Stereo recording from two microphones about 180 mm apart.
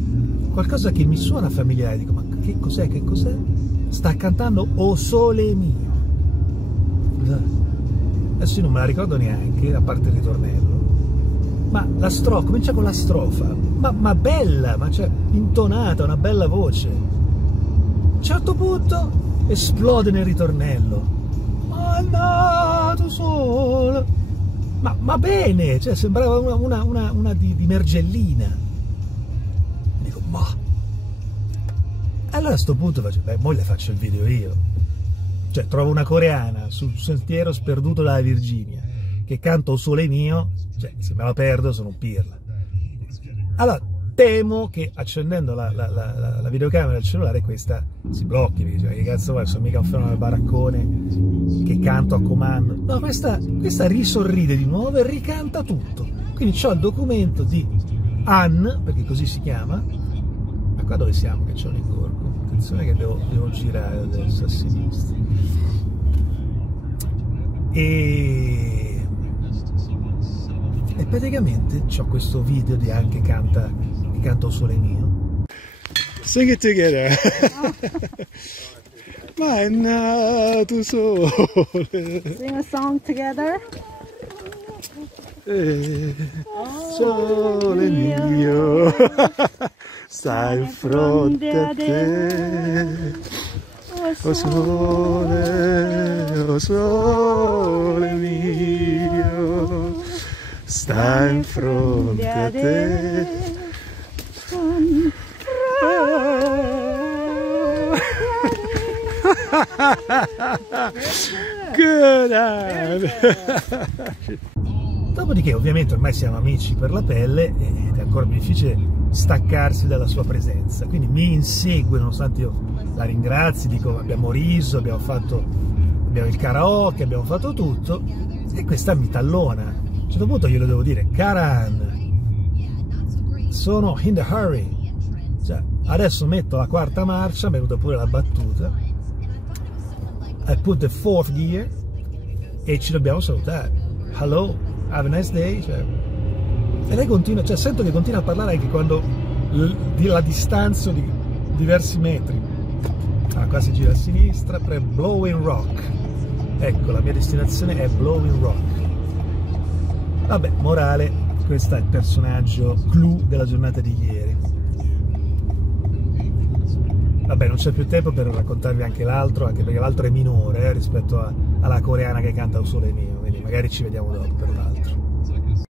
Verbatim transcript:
qualcosa che mi suona familiare, dico ma che cos'è, che cos'è? Sta cantando O Sole Mio. Adesso io non me la ricordo neanche, a parte il ritornello, ma la strofa, comincia con la strofa, ma, ma bella, ma cioè intonata, una bella voce. A un certo punto esplode nel ritornello. Andato solo. Ma, ma bene, cioè sembrava una, una, una, una di, di Mergellina. Dico, ma... Allora a sto punto faccio, beh, mo le faccio il video io. Cioè, trovo una coreana sul sentiero sperduto dalla Virginia che canta O Sole Mio, cioè, se me la perdo sono un pirla. Allora, temo che accendendo la, la, la, la videocamera del cellulare questa si blocchi, cioè, che cazzo vuoi, sono mica un fenomeno del baraccone che canto a comando. No, questa, questa risorride di nuovo e ricanta tutto. Quindi c'ho il documento di Anne, perché così si chiama. Ma qua dove siamo che c'è un ingorgo? Attenzione che devo, devo girare a destra e a sinistra. E, e praticamente c'ho questo video di Anne che canta, che canta O Sole Mio. Sing it together. Ma è nato sole. Sing a song together. Eh, sole mio, stai in fronte a te, o sole, o sole mio, stai in fronte a te. Good. Dopodiché ovviamente ormai siamo amici per la pelle ed è ancora più difficile staccarsi dalla sua presenza, quindi mi insegue nonostante io la ringrazi, dico abbiamo riso, abbiamo fatto abbiamo il karaoke, abbiamo fatto tutto e questa mi tallona. A un certo punto glielo devo dire, Karan, sono in the hurry, cioè, adesso metto la quarta marcia, mi è venuta pure la battuta, I put the fourth gear e ci dobbiamo salutare, hello, have a nice day, cioè. E lei continua, cioè sento che continua a parlare anche quando di la distanza di diversi metri. Ah, qua si gira a sinistra per Blowing Rock. Ecco, la mia destinazione è Blowing Rock. Vabbè, morale, questo è il personaggio clou della giornata di ieri. Vabbè, non c'è più tempo per raccontarvi anche l'altro, anche perché l'altro è minore eh, rispetto a, alla coreana che canta O Sole Mio, quindi magari ci vediamo dopo per l'altro.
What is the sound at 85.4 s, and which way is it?
Speech, 30° left (ahead or behind).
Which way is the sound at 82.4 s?
15° left (ahead or behind).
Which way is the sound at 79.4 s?
55° left (ahead or behind).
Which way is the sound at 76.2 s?
50° left (ahead or behind).